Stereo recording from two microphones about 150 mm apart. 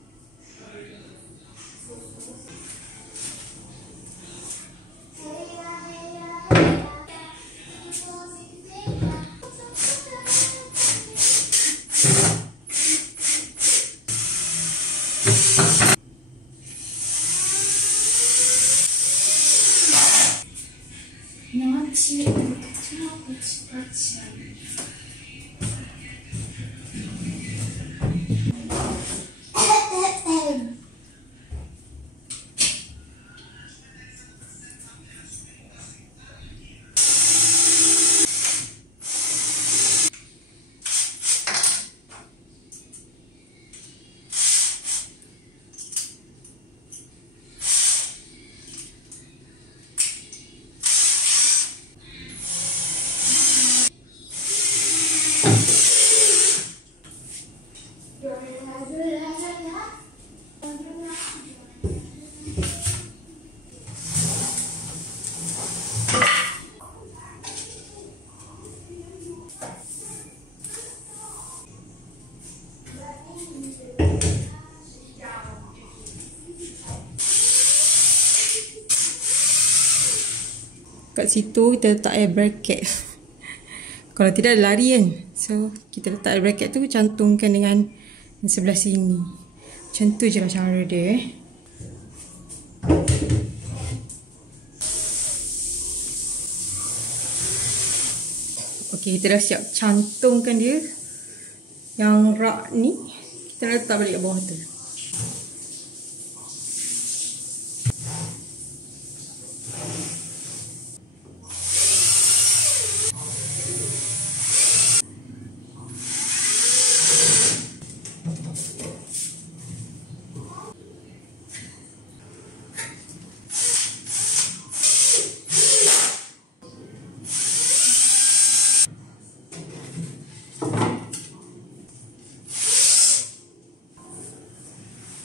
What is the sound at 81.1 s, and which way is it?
Speech, 50° right (ahead or behind).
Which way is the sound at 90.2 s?
90° right.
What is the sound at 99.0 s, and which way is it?
Speech, 75° right (ahead or behind).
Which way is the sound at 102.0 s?
85° right.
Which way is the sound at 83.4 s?
85° right.